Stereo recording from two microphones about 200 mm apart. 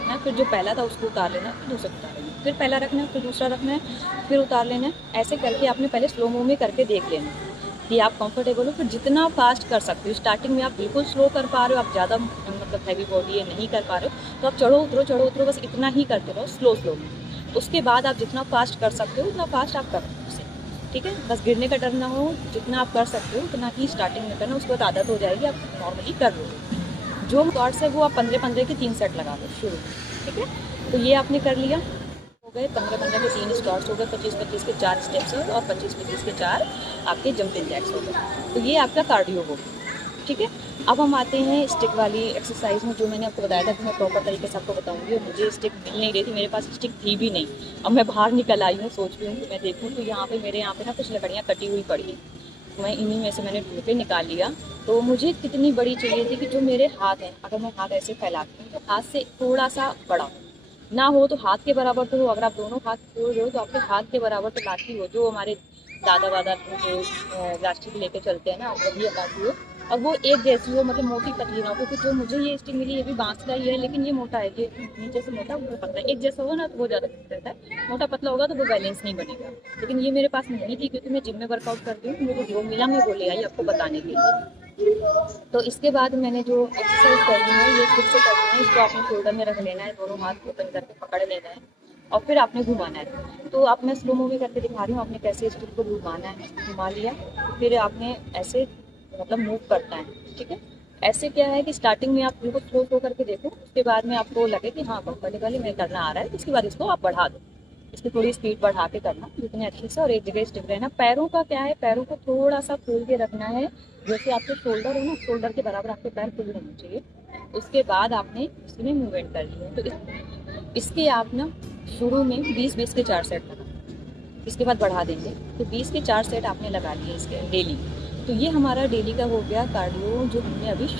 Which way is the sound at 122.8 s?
25° left (ahead or behind).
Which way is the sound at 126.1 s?
Centre (ahead or behind).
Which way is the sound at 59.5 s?
Centre (ahead or behind).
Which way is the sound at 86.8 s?
45° left (ahead or behind).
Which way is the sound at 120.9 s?
Centre (ahead or behind).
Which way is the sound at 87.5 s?
45° left (ahead or behind).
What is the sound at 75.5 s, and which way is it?
Speech, centre (ahead or behind).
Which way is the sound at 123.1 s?
5° left (ahead or behind).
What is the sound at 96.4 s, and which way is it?
Speech, 45° left (ahead or behind).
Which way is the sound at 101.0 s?
Centre (ahead or behind).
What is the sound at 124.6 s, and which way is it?
A woman's voice, 5° right (ahead or behind).